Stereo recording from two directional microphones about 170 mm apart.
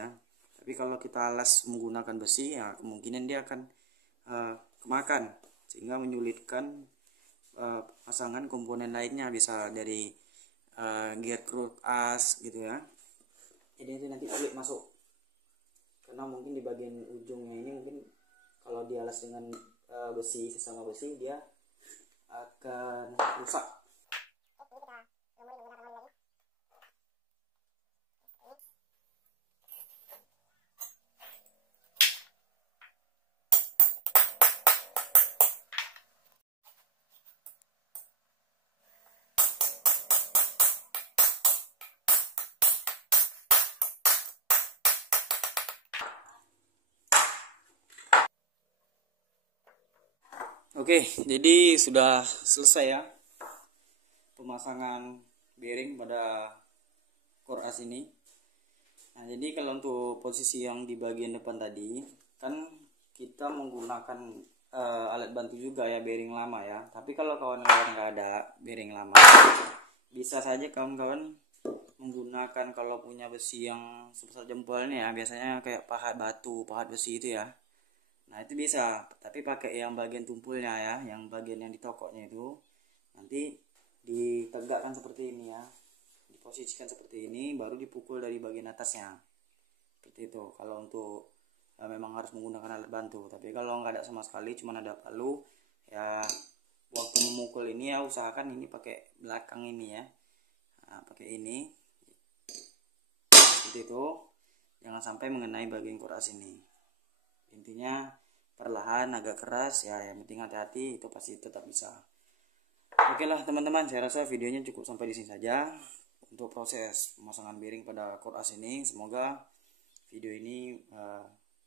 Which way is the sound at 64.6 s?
25° right (ahead or behind).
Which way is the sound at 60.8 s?
45° right (ahead or behind).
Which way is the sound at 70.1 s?
40° right (ahead or behind).